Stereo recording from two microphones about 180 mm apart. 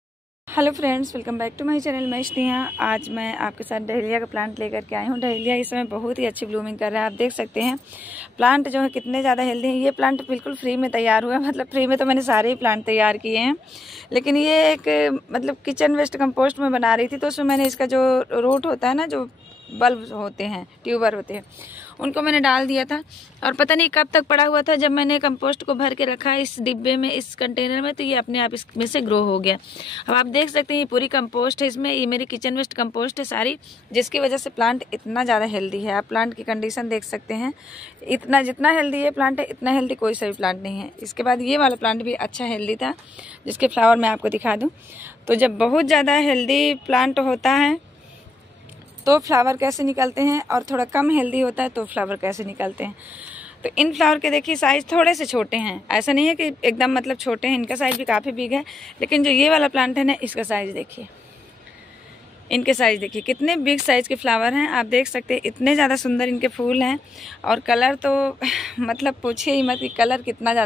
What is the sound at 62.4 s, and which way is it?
Speech, centre (ahead or behind).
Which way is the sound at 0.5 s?
15° right (ahead or behind).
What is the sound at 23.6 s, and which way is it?
A woman's voice, 10° left (ahead or behind).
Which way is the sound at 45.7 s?
Centre (ahead or behind).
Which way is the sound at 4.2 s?
5° left (ahead or behind).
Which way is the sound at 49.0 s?
20° right (ahead or behind).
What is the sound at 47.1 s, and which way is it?
Speech, centre (ahead or behind).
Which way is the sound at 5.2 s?
15° right (ahead or behind).